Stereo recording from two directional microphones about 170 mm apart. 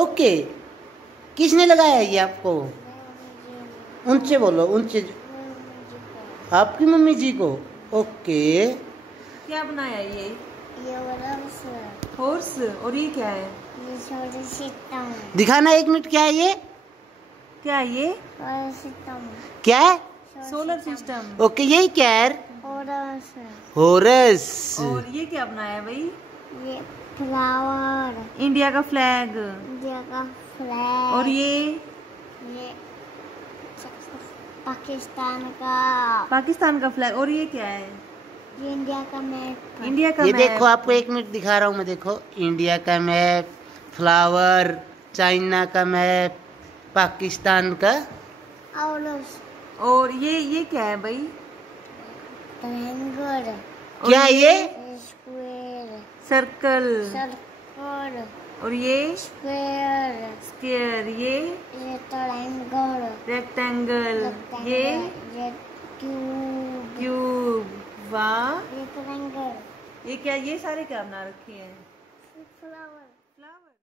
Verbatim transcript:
Okay, किसने लगाया ये आपको? ऊंचे बोलो, ऊंचे। आपकी मम्मी जी को। ओके, क्या बनाया ये? ये वाला हॉर्स। और ये क्या है? ये छोटा सा। दिखाना एक मिनट, क्या है ये? क्या है ये? क्या है? Solar system. ओके, यही क्या है? हॉर्स। और ये क्या बनाया है भाई? ये फ्लावर, इंडिया का फ्लैग। इंडिया का फ्लैग। और ये ये पाकिस्तान का पाकिस्तान का फ्लैग। और ये क्या है? ये इंडिया का मैप। इंडिया का ये मैप। देखो, आपको एक मिनट दिखा रहा हूँ मैं। देखो, इंडिया का मैप, फ्लावर, चाइना का मैप, पाकिस्तान का। और ये ये क्या है भाई? ट्रायंगल। क्या ये? Square, circle, circle. और ये स्क्वायर, स्क्वायर। ये रेक्टेंगल, रेक्टेंगल। ये क्यूब, क्यूब। वाह, ये ट्रायंगल। ये क्या? ये सारे क्या बना रखे हैं? फ्लावर।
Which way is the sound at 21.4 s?
Centre (ahead or behind).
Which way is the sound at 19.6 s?
Centre (ahead or behind).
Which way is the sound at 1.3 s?
5° right (ahead or behind).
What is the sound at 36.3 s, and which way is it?
A woman's voice, 20° right (ahead or behind).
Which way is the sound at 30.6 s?
25° left (ahead or behind).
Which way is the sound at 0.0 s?
5° right (ahead or behind).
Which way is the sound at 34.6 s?
10° left (ahead or behind).